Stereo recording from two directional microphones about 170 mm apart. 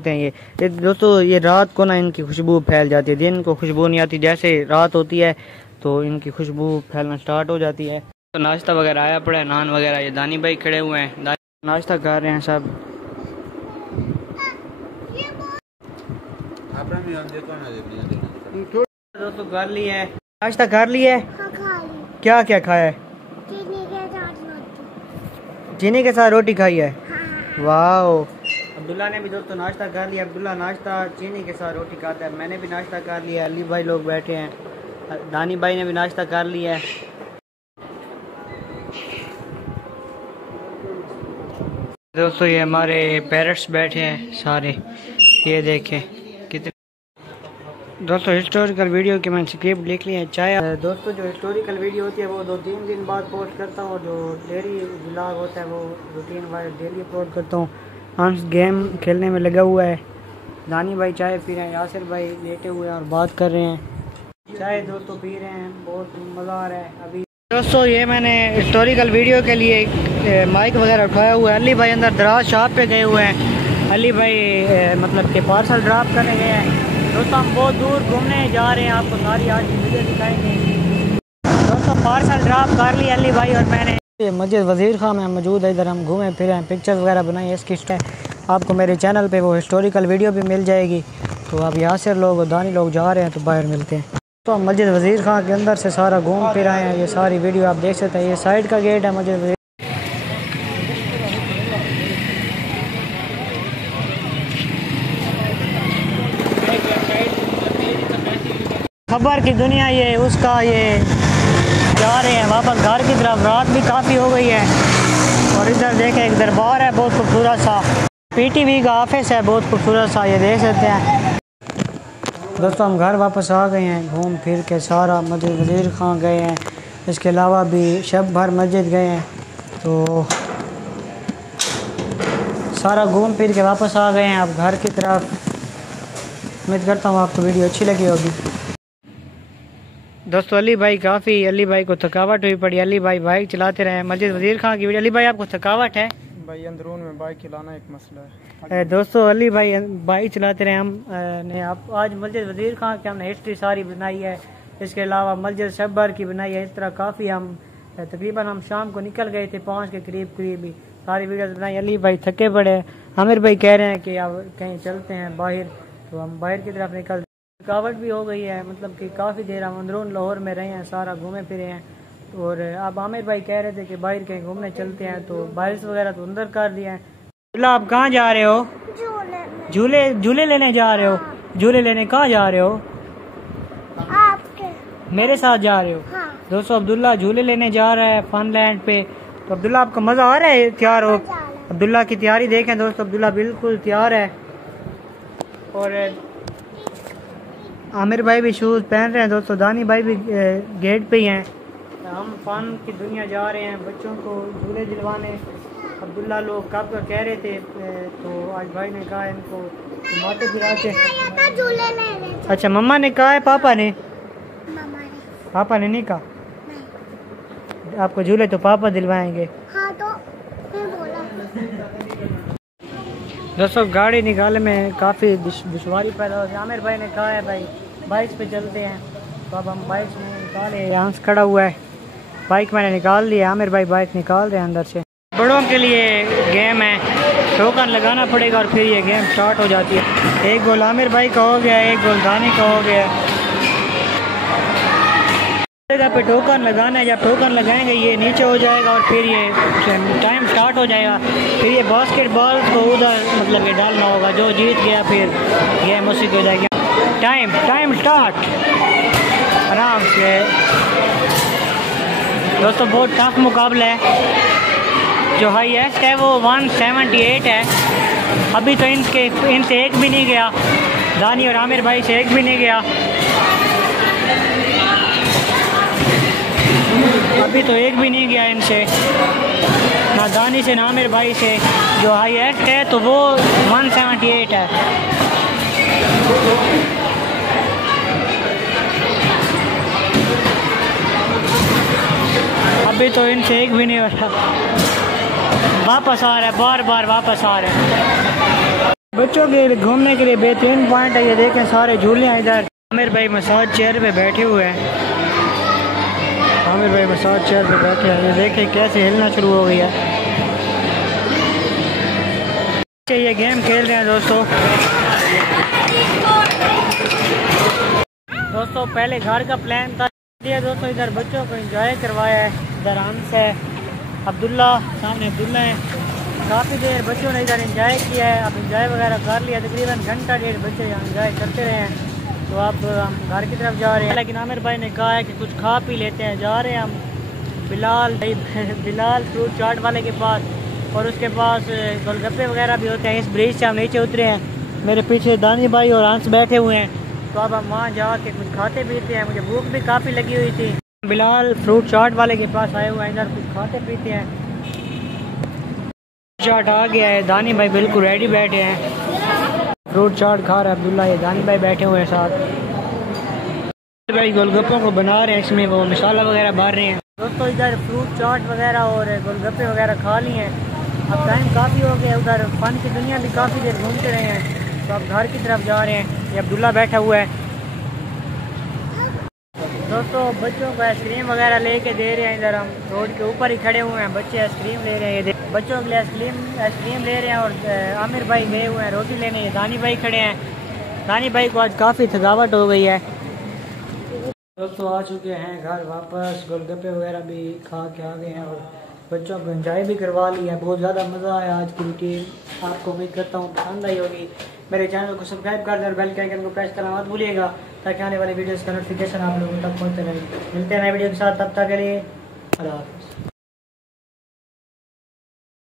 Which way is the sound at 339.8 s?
10° right (ahead or behind).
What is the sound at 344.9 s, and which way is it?
Speech, 25° left (ahead or behind).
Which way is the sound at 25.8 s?
10° right (ahead or behind).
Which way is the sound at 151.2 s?
30° right (ahead or behind).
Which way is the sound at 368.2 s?
15° right (ahead or behind).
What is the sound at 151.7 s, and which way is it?
Speech, 10° right (ahead or behind).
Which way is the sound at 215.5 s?
10° right (ahead or behind).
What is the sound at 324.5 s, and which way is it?
Speech, 10° left (ahead or behind).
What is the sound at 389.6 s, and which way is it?
Speech, 10° left (ahead or behind).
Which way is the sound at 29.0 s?
20° right (ahead or behind).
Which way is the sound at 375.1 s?
15° right (ahead or behind).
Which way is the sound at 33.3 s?
20° left (ahead or behind).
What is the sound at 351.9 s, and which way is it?
Speech, centre (ahead or behind).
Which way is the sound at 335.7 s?
5° right (ahead or behind).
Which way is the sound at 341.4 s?
5° right (ahead or behind).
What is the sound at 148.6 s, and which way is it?
Speech, 10° left (ahead or behind).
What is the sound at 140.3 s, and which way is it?
Speech, centre (ahead or behind).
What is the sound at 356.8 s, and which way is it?
Speech, 20° left (ahead or behind).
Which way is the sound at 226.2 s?
15° right (ahead or behind).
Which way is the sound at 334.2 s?
5° left (ahead or behind).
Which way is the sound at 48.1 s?
5° left (ahead or behind).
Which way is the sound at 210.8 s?
60° right (ahead or behind).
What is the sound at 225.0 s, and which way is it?
Speech, 20° left (ahead or behind).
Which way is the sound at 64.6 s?
Centre (ahead or behind).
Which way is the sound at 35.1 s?
Centre (ahead or behind).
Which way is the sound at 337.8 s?
10° right (ahead or behind).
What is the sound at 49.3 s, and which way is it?
Speech, 10° left (ahead or behind).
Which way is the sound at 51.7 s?
10° right (ahead or behind).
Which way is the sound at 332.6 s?
10° right (ahead or behind).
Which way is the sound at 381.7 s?
25° right (ahead or behind).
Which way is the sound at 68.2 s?
10° left (ahead or behind).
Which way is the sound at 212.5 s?
10° right (ahead or behind).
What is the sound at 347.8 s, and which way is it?
Speech, 10° right (ahead or behind).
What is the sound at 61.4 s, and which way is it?
Speech, 20° left (ahead or behind).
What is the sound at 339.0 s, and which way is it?
Speech, 5° left (ahead or behind).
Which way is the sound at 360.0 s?
30° left (ahead or behind).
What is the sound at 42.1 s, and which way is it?
Speech, 15° left (ahead or behind).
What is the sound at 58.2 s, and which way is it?
Speech, 10° right (ahead or behind).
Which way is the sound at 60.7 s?
10° left (ahead or behind).